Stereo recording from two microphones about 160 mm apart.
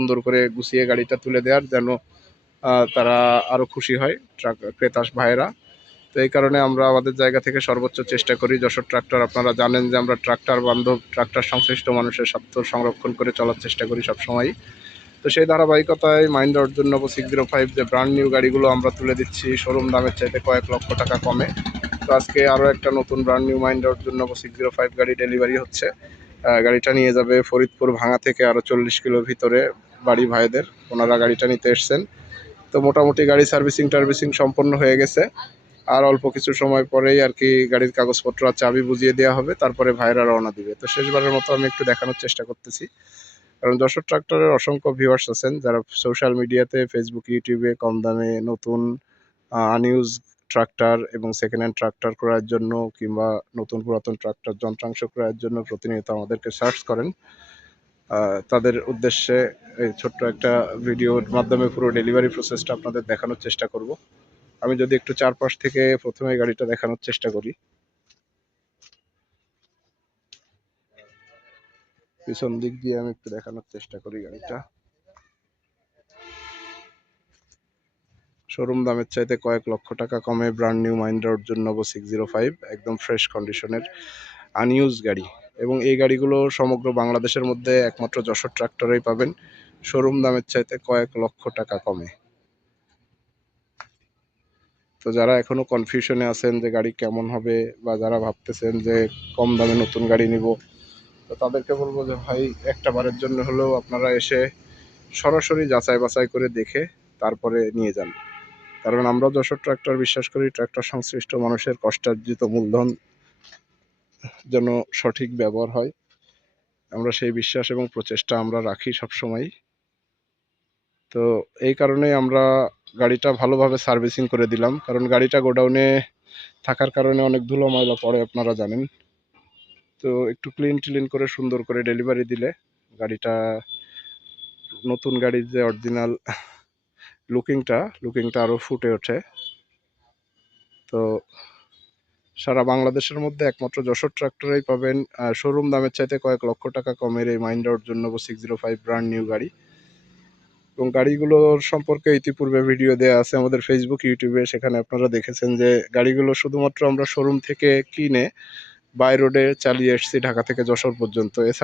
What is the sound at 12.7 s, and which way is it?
Speech, 10° left (ahead or behind).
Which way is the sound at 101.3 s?
30° right (ahead or behind).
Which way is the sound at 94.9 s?
15° right (ahead or behind).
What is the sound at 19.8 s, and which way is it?
Speech, centre (ahead or behind).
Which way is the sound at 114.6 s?
25° right (ahead or behind).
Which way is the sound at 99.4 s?
10° right (ahead or behind).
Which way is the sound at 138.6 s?
Centre (ahead or behind).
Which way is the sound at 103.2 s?
5° right (ahead or behind).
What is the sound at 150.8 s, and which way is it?
Speech, 5° right (ahead or behind).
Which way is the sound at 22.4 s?
5° left (ahead or behind).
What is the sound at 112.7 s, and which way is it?
Speech, 30° right (ahead or behind).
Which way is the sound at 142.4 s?
Centre (ahead or behind).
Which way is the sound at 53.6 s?
35° right (ahead or behind).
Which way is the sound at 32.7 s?
25° right (ahead or behind).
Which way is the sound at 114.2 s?
40° right (ahead or behind).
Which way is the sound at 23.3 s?
5° left (ahead or behind).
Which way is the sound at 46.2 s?
15° right (ahead or behind).